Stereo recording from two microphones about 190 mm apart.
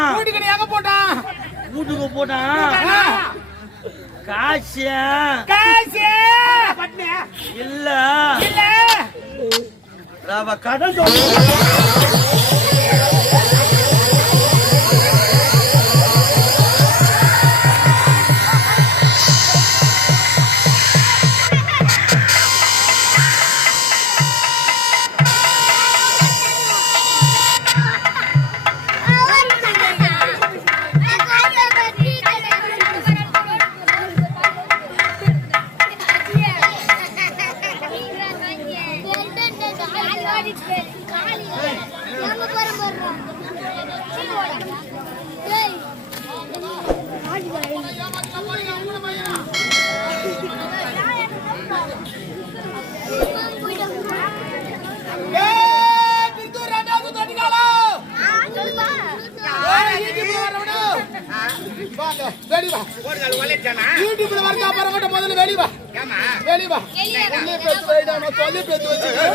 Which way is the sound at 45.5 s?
20° left (ahead or behind).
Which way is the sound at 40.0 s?
35° right (ahead or behind).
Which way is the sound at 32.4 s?
55° right (ahead or behind).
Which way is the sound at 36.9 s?
50° right (ahead or behind).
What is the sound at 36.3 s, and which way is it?
Music, 50° right (ahead or behind).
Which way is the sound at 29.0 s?
15° right (ahead or behind).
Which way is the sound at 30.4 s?
25° right (ahead or behind).